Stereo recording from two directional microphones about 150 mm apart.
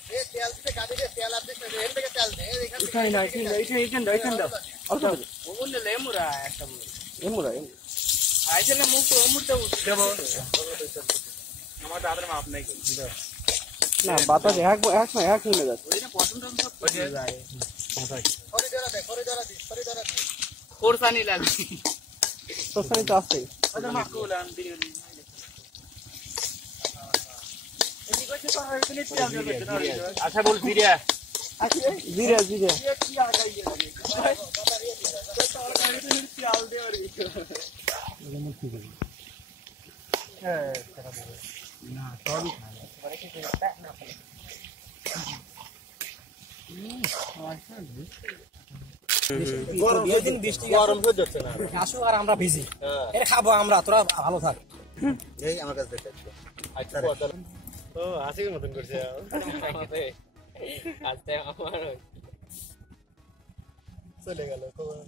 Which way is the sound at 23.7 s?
5° left (ahead or behind).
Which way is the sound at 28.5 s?
Centre (ahead or behind).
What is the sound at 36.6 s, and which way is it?
Speech, 35° left (ahead or behind).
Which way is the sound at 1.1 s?
5° left (ahead or behind).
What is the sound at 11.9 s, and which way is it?
Speech, centre (ahead or behind).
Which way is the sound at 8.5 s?
20° left (ahead or behind).